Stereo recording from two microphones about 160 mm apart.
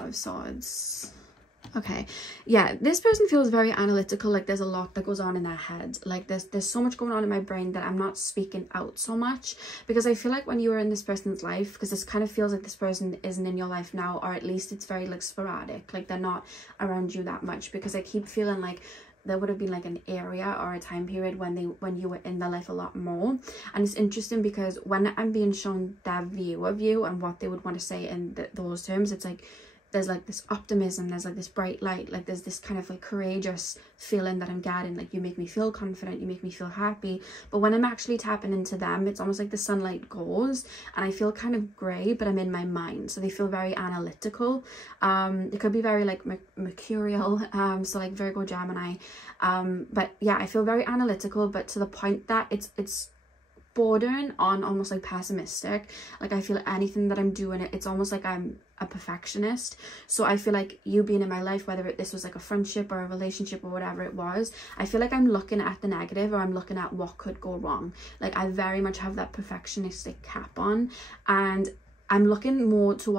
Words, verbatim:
of Swords. Okay, yeah, this person feels very analytical, like there's a lot that goes on in their head, like there's there's so much going on in my brain that I'm not speaking out so much, because I feel like when you are in this person's life, because this kind of feels like this person isn't in your life now, or at least it's very like sporadic, like they're not around you that much, because I keep feeling like there would have been like an area or a time period when they when you were in their life a lot more. And it's interesting because when I'm being shown their view of you and what they would want to say in th those terms, it's like there's like this optimism, there's like this bright light, like there's this kind of like courageous feeling that I'm getting, like you make me feel confident, you make me feel happy. But when I'm actually tapping into them, it's almost like the sunlight goes and I feel kind of grey, but I'm in my mind, so they feel very analytical. Um it could be very like mercurial, um so like Virgo, Gemini, um but yeah, I feel very analytical, but to the point that it's it's bordering on almost like pessimistic. Like I feel anything that I'm doing, it it's almost like I'm a perfectionist. So I feel like you being in my life, whether it, this was like a friendship or a relationship or whatever it was, I feel like I'm looking at the negative, or I'm looking at what could go wrong. Like I very much have that perfectionistic cap on, and I'm looking more towards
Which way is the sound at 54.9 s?
20° left (ahead or behind).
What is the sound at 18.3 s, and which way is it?
A woman's voice, 15° left (ahead or behind).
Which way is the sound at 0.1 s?
20° left (ahead or behind).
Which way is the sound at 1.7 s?
20° left (ahead or behind).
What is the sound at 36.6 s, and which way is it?
A woman's voice, 20° left (ahead or behind).